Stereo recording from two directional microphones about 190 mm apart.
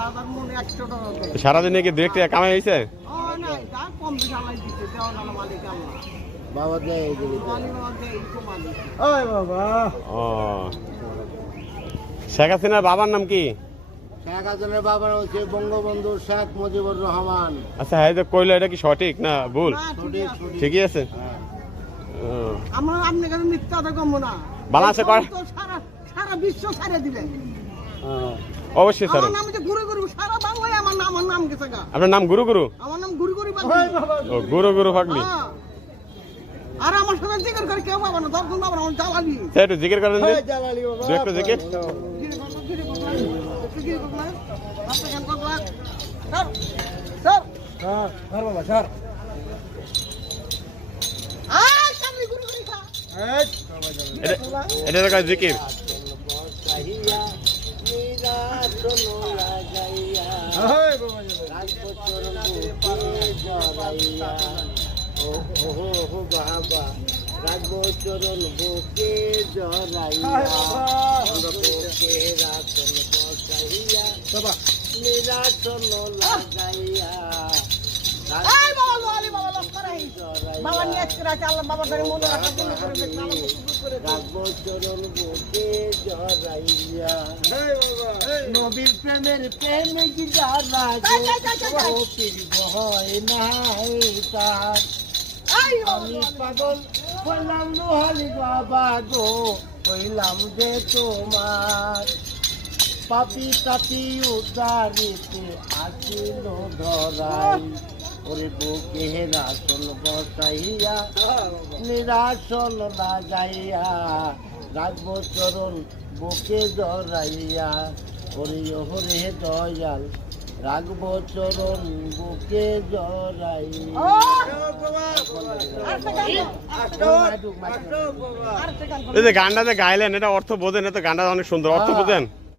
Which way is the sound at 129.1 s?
Centre (ahead or behind).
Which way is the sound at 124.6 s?
50° right (ahead or behind).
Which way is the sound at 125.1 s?
30° right (ahead or behind).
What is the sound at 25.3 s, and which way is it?
Speech, 15° right (ahead or behind).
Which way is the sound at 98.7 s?
35° right (ahead or behind).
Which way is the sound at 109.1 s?
35° right (ahead or behind).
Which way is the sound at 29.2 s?
15° right (ahead or behind).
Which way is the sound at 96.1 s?
40° right (ahead or behind).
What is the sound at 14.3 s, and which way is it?
A man's voice, 35° right (ahead or behind).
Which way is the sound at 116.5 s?
30° right (ahead or behind).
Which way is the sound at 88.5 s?
60° right (ahead or behind).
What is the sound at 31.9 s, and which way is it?
Speech, 5° left (ahead or behind).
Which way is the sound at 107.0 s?
25° right (ahead or behind).